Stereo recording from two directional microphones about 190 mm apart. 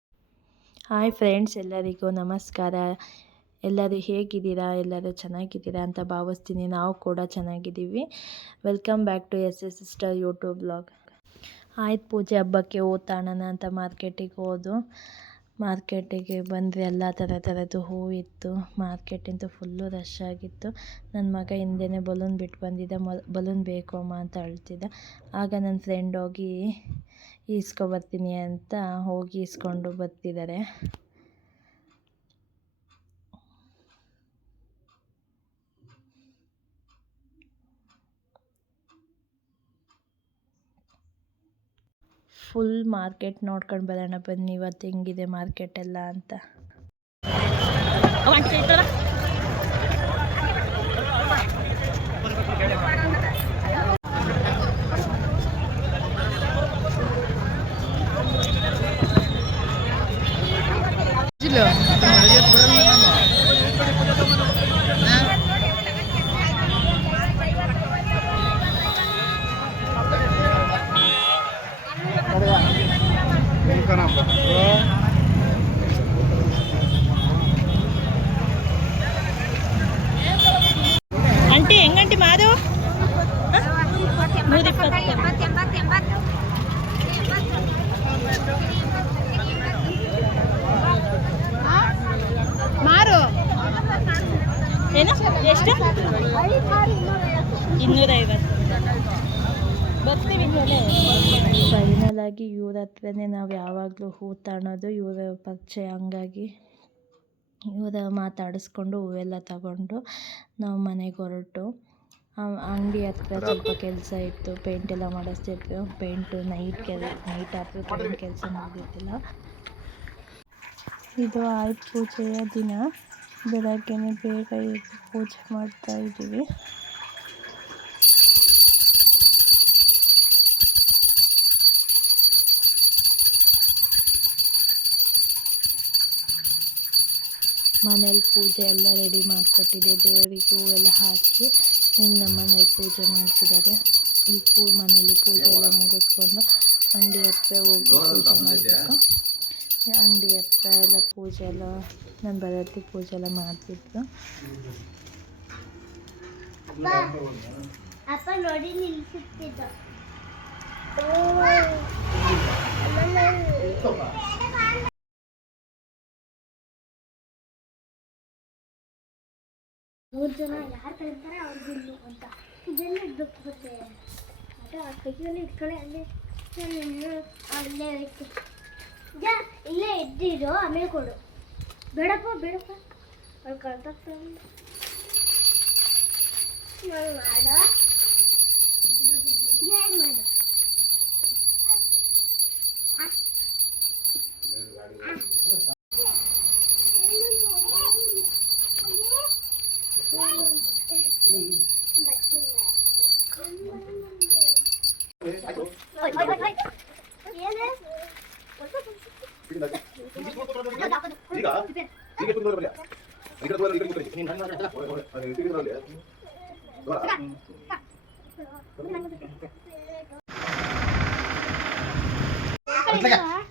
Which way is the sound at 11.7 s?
40° right (ahead or behind).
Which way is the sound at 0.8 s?
40° right (ahead or behind).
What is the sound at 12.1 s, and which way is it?
A woman's voice, 25° right (ahead or behind).